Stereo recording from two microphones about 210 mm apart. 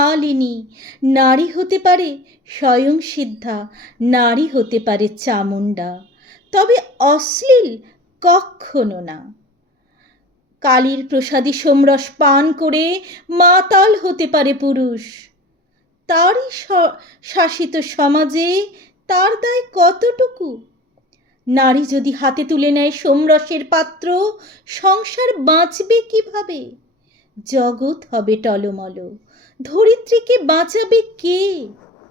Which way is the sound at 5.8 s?
45° right (ahead or behind).